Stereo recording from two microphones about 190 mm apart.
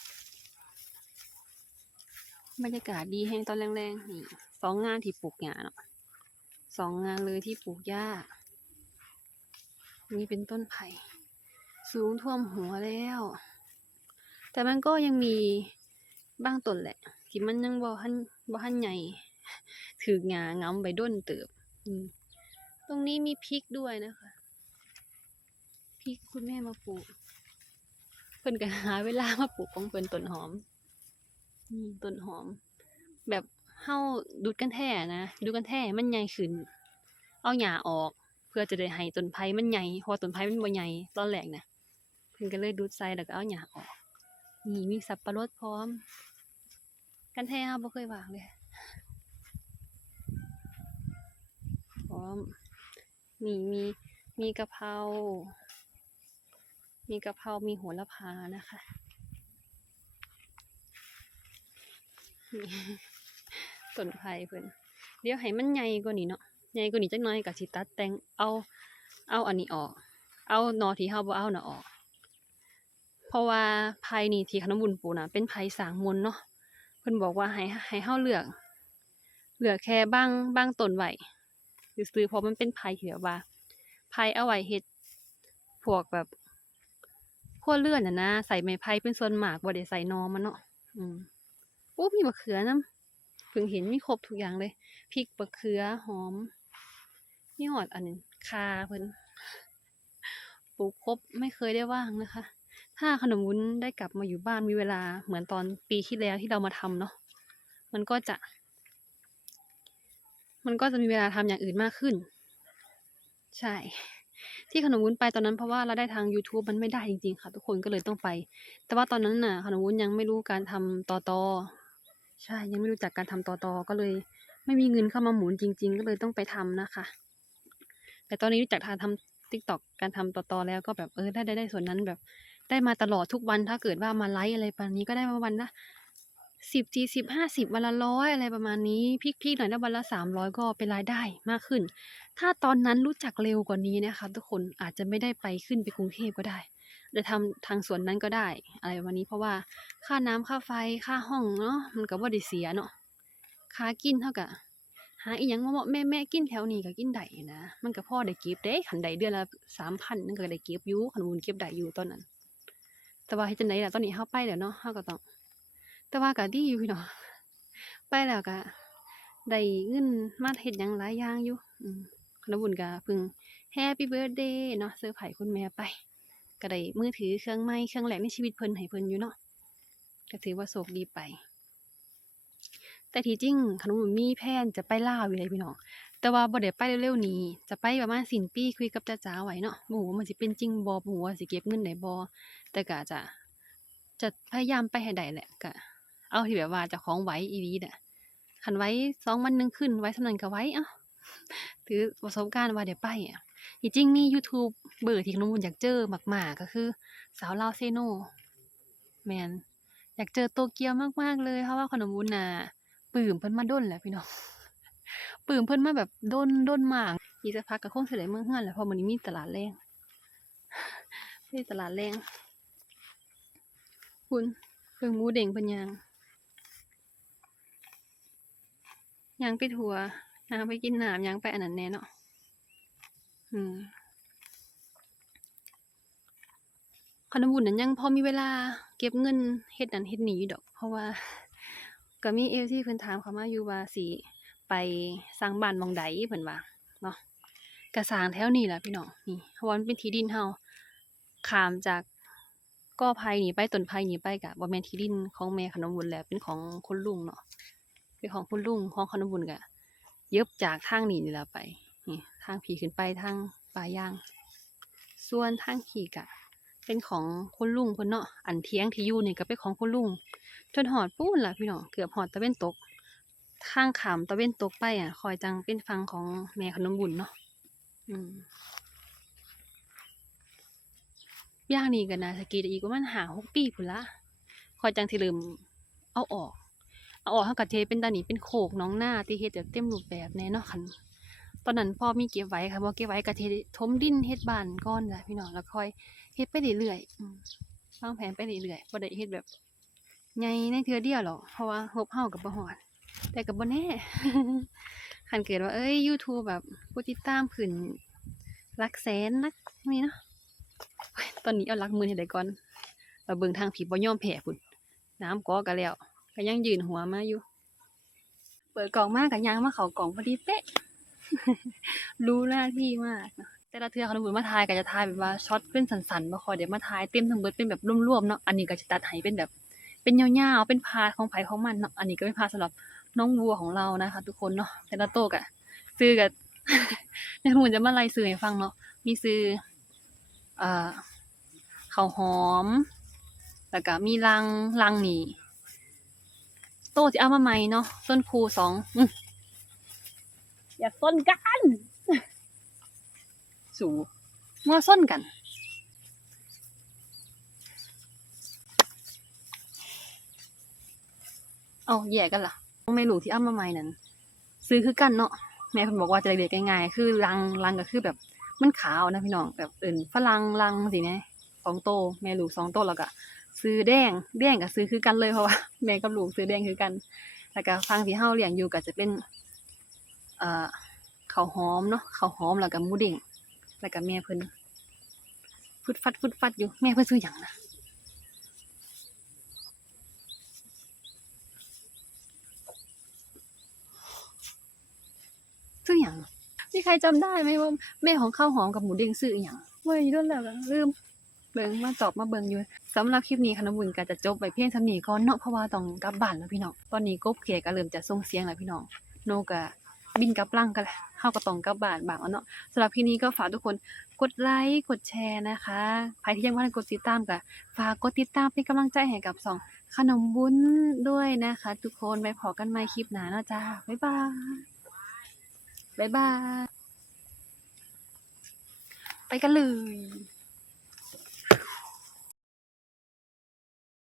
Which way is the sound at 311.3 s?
5° left (ahead or behind).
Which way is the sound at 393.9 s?
35° left (ahead or behind).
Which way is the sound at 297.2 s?
15° right (ahead or behind).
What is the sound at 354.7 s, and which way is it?
A woman's voice, 10° right (ahead or behind).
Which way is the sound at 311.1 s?
Centre (ahead or behind).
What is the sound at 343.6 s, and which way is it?
A woman's voice, 5° right (ahead or behind).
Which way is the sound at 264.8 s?
10° right (ahead or behind).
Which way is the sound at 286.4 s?
5° left (ahead or behind).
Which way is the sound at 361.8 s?
20° right (ahead or behind).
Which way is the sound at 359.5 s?
5° left (ahead or behind).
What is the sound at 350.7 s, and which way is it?
Speech, 5° left (ahead or behind).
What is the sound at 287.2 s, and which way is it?
A woman's voice, 5° left (ahead or behind).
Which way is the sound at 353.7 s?
Centre (ahead or behind).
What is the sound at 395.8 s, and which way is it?
A child's voice, 10° right (ahead or behind).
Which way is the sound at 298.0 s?
15° right (ahead or behind).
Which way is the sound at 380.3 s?
10° right (ahead or behind).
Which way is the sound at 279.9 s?
Centre (ahead or behind).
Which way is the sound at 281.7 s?
5° right (ahead or behind).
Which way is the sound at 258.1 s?
5° right (ahead or behind).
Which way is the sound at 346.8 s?
5° right (ahead or behind).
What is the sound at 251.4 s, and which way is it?
A woman's voice, centre (ahead or behind).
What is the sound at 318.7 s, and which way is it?
A woman's voice, 10° right (ahead or behind).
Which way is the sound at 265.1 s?
10° right (ahead or behind).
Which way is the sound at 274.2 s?
Centre (ahead or behind).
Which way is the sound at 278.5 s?
20° left (ahead or behind).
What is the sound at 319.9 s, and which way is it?
Speech, 10° right (ahead or behind).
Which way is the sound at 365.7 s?
10° right (ahead or behind).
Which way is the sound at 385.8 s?
15° right (ahead or behind).